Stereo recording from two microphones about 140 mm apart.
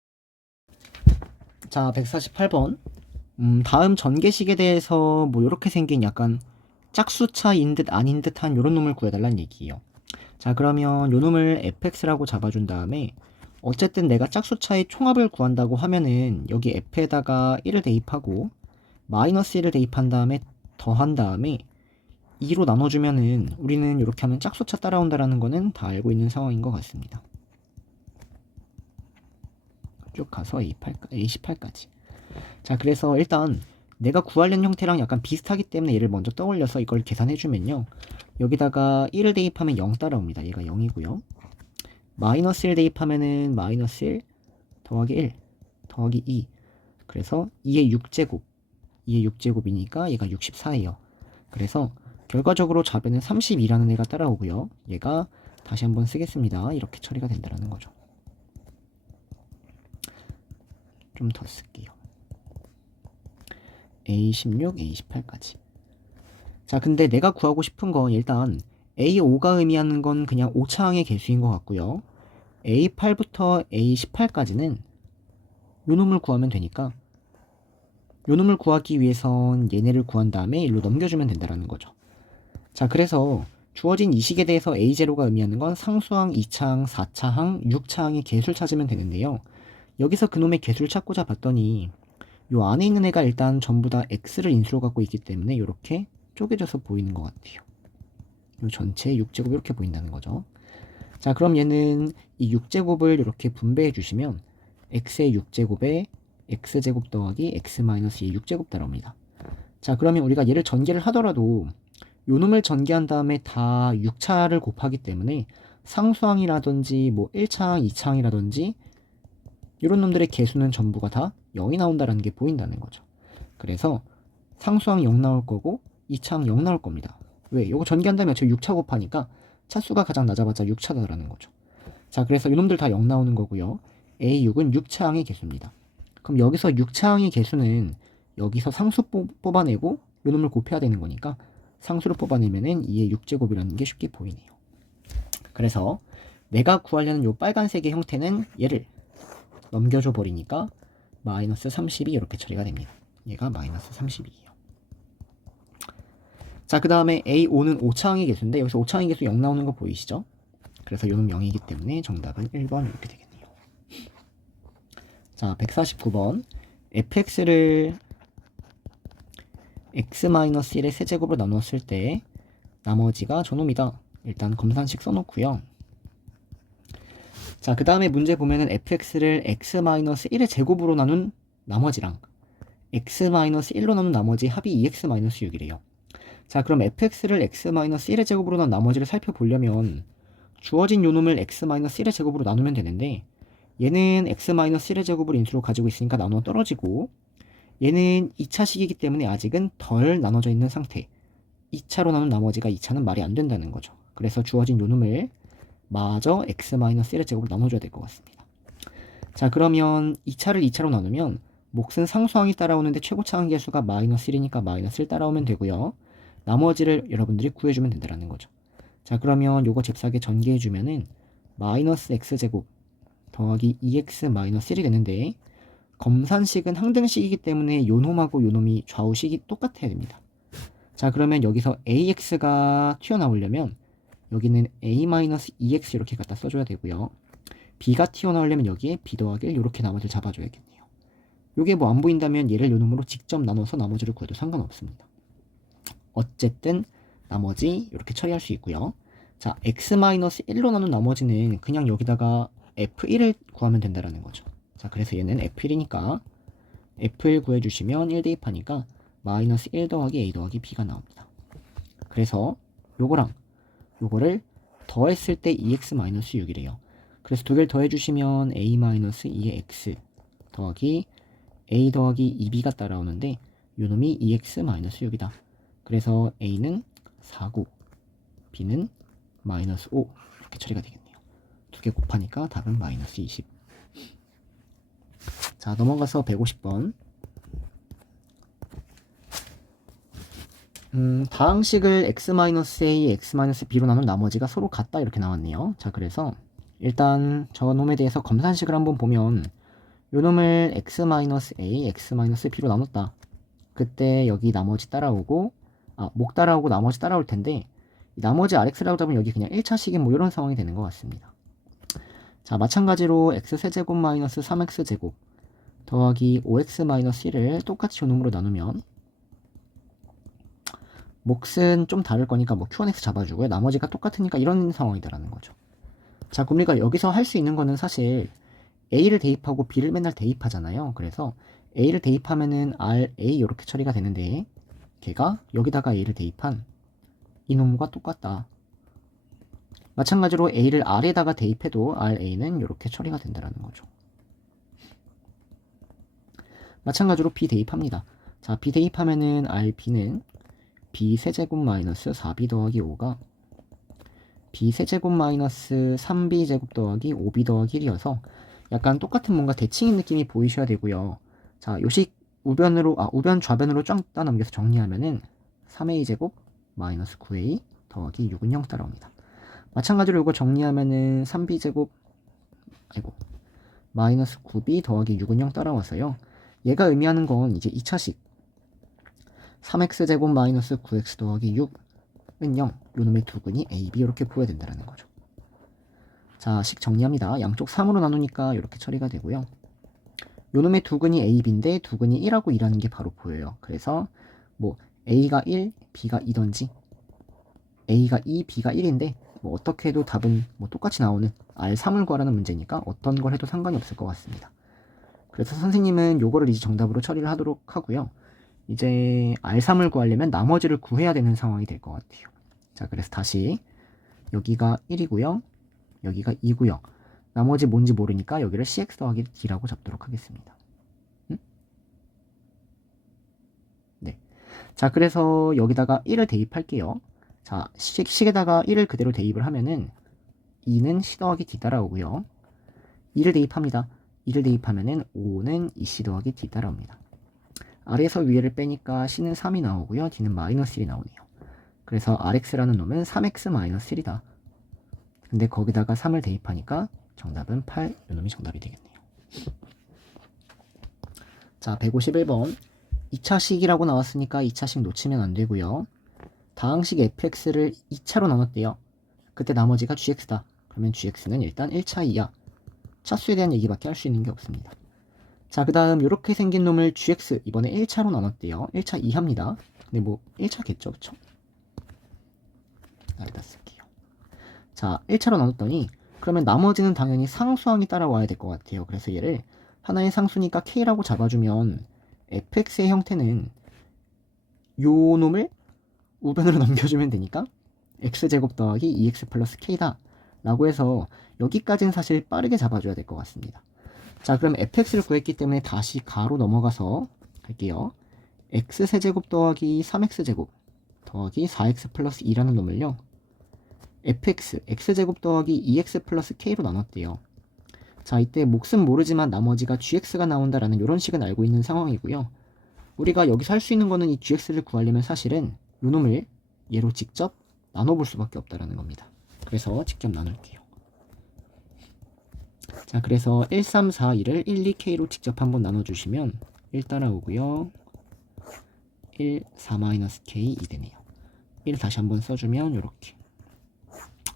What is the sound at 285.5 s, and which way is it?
Speech, 30° left (ahead or behind).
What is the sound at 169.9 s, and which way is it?
Speech, 45° left (ahead or behind).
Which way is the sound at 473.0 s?
30° left (ahead or behind).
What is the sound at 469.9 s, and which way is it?
Speech, 40° left (ahead or behind).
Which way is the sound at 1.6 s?
35° left (ahead or behind).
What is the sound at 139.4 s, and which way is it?
Speech, 40° left (ahead or behind).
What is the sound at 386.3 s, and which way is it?
Speech, 25° left (ahead or behind).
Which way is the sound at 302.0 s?
30° left (ahead or behind).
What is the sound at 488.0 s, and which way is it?
Speech, 30° left (ahead or behind).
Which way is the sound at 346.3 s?
30° left (ahead or behind).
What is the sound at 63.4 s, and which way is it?
Speech, 45° left (ahead or behind).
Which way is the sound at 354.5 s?
30° left (ahead or behind).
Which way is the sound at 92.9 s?
45° left (ahead or behind).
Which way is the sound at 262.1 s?
40° left (ahead or behind).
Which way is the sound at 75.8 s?
40° left (ahead or behind).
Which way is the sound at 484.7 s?
25° left (ahead or behind).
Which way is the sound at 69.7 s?
45° left (ahead or behind).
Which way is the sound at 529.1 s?
50° left (ahead or behind).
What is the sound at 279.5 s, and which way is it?
Speech, 40° left (ahead or behind).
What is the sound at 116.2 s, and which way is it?
Speech, 40° left (ahead or behind).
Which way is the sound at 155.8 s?
55° left (ahead or behind).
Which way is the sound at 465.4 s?
30° left (ahead or behind).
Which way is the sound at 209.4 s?
45° left (ahead or behind).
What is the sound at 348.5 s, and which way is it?
Speech, 30° left (ahead or behind).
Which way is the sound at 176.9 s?
45° left (ahead or behind).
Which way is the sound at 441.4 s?
20° left (ahead or behind).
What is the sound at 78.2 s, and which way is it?
Speech, 40° left (ahead or behind).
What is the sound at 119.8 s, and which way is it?
Speech, 40° left (ahead or behind).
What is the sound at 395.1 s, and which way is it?
Speech, 25° left (ahead or behind).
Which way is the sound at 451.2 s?
30° left (ahead or behind).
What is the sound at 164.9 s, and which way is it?
Speech, 45° left (ahead or behind).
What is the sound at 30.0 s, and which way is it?
Speech, 40° left (ahead or behind).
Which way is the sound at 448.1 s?
30° left (ahead or behind).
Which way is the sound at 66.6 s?
40° left (ahead or behind).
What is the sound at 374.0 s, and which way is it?
Speech, 25° left (ahead or behind).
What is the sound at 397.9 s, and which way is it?
Speech, 25° left (ahead or behind).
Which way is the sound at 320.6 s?
35° left (ahead or behind).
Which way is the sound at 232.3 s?
45° left (ahead or behind).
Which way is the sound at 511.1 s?
30° left (ahead or behind).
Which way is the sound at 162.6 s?
55° left (ahead or behind).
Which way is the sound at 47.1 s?
45° left (ahead or behind).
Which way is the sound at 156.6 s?
50° left (ahead or behind).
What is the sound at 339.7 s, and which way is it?
Speech, 30° left (ahead or behind).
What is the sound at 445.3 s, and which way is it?
Speech, 20° left (ahead or behind).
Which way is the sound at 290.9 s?
30° left (ahead or behind).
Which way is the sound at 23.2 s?
40° left (ahead or behind).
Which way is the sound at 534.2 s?
50° left (ahead or behind).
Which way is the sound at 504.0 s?
30° left (ahead or behind).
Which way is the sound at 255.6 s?
40° left (ahead or behind).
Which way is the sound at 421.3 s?
20° left (ahead or behind).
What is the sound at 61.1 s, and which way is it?
Speech, 45° left (ahead or behind).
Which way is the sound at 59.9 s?
45° left (ahead or behind).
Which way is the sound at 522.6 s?
50° left (ahead or behind).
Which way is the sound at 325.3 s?
25° left (ahead or behind).